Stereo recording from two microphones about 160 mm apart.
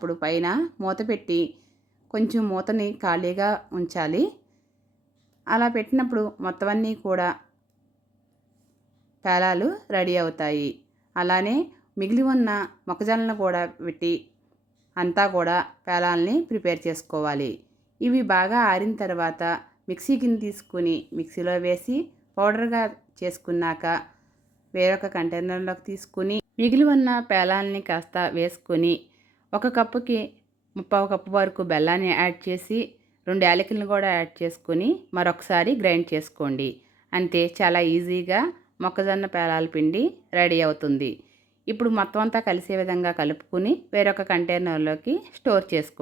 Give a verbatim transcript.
ఇప్పుడు పైన మూత పెట్టి కొంచెం మూతని ఖాళీగా ఉంచాలి. అలా పెట్టినప్పుడు మొత్తం అన్నీ కూడా పేలాలు రెడీ అవుతాయి. అలానే మిగిలి ఉన్న మొక్కజొన్నలను కూడా పెట్టి అంతా కూడా పేలాలని ప్రిపేర్ చేసుకోవాలి. ఇవి బాగా ఆరిన తర్వాత మిక్సీ గిన్నె తీసుకుని మిక్సీలో వేసి పౌడర్గా చేసుకున్నాక వేరొక కంటైనర్లోకి తీసుకుని మిగిలి ఉన్న పేలాలని కాస్త వేసుకొని ఒక కప్పుకి ముప్పావు కప్పు వరకు బెల్లాన్ని యాడ్ చేసి రెండు యాలకులను కూడా యాడ్ చేసుకొని మరొకసారి గ్రైండ్ చేసుకోండి. అంతే, చాలా ఈజీగా మొక్కజొన్న పేలాల పిండి రెడీ అవుతుంది. ఇప్పుడు మొత్తం అంతా కలిసే విధంగా కలుపుకుని వేరొక కంటైనర్లోకి స్టోర్ చేసుకోండి.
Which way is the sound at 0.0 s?
20° right (ahead or behind).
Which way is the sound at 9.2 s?
20° right (ahead or behind).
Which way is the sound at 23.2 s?
15° right (ahead or behind).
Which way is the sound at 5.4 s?
20° right (ahead or behind).